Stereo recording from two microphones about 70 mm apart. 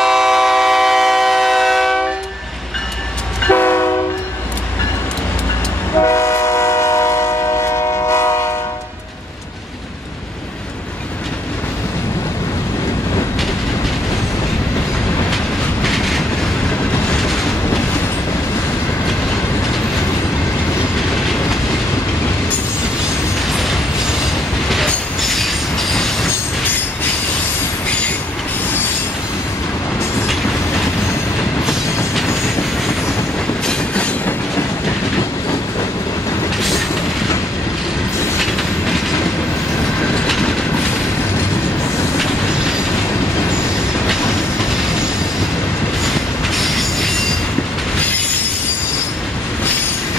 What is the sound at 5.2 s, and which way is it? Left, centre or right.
Music, left.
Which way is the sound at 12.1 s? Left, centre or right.
Left.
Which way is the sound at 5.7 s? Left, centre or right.
Left.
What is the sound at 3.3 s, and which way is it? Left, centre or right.
Train, left.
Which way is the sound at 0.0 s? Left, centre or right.
Centre.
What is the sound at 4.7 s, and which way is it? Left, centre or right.
Vehicle, left.